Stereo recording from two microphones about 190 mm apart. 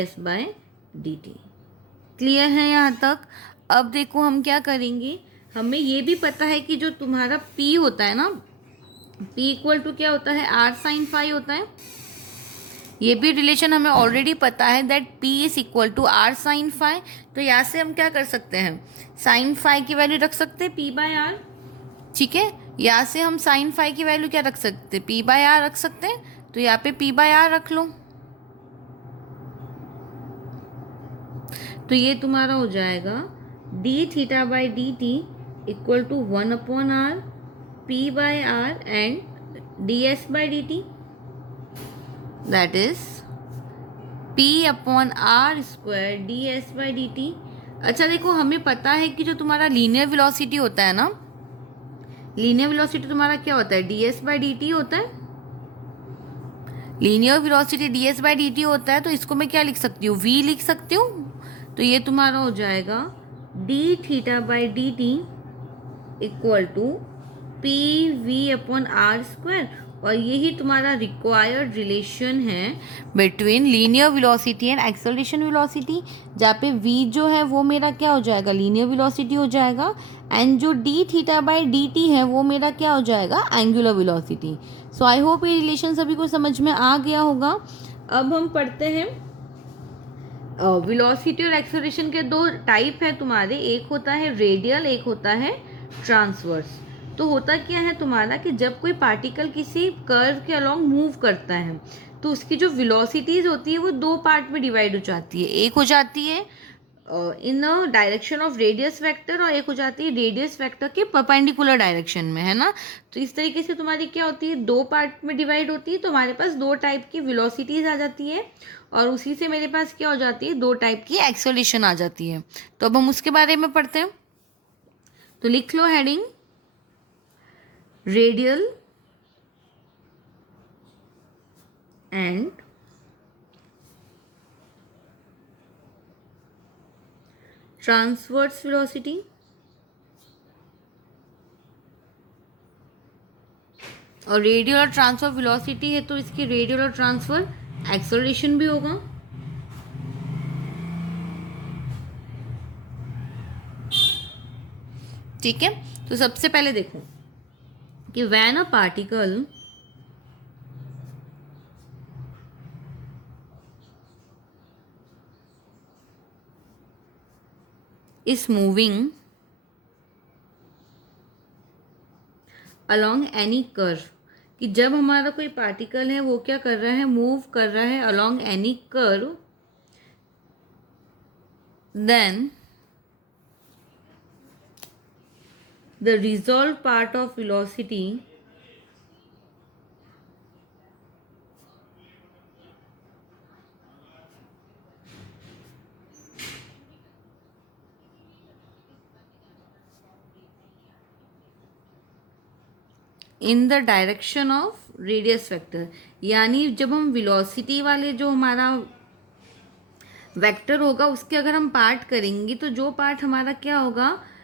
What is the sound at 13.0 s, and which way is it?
A woman's voice, 60° right (ahead or behind).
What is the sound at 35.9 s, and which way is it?
A woman's voice, 55° right (ahead or behind).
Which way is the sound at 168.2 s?
55° right (ahead or behind).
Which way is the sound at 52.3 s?
60° right (ahead or behind).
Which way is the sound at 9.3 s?
60° right (ahead or behind).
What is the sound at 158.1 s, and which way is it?
A woman's voice, 60° right (ahead or behind).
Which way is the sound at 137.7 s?
60° right (ahead or behind).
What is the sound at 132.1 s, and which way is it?
A woman's voice, 55° right (ahead or behind).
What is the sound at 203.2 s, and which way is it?
Speech, 55° right (ahead or behind).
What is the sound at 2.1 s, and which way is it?
A woman's voice, 60° right (ahead or behind).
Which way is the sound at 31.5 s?
55° right (ahead or behind).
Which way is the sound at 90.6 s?
45° right (ahead or behind).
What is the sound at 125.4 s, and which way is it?
A woman's voice, 60° right (ahead or behind).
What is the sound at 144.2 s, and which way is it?
A woman's voice, 60° right (ahead or behind).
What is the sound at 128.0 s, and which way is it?
A woman's voice, 65° right (ahead or behind).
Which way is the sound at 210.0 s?
65° right (ahead or behind).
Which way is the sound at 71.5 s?
60° right (ahead or behind).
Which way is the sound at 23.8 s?
45° right (ahead or behind).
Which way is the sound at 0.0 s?
60° right (ahead or behind).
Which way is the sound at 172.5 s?
60° right (ahead or behind).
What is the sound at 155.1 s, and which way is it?
A woman's voice, 45° right (ahead or behind).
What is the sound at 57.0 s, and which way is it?
A woman's voice, 55° right (ahead or behind).